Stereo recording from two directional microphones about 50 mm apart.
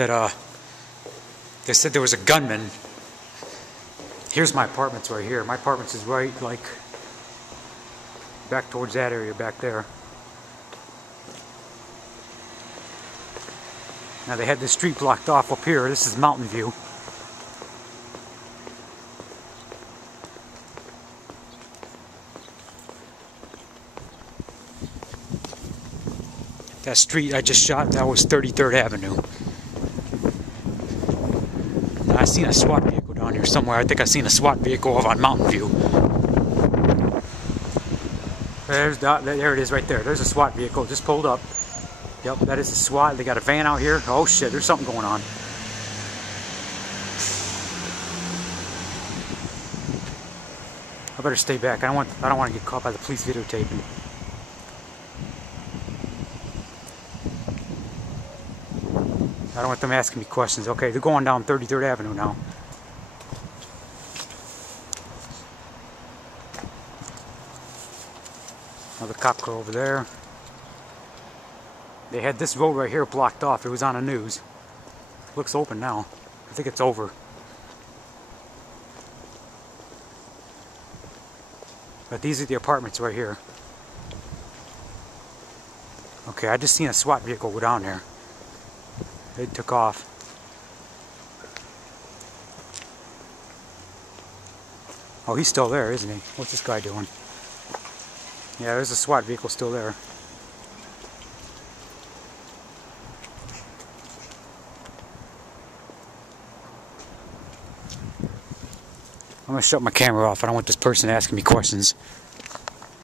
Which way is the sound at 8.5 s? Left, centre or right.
Centre.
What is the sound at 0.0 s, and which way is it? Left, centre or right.
Speech, centre.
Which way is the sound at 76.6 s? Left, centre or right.
Right.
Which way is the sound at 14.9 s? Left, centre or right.
Right.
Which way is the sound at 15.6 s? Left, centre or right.
Right.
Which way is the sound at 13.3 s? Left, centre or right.
Right.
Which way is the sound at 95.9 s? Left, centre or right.
Right.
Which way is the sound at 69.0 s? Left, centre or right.
Centre.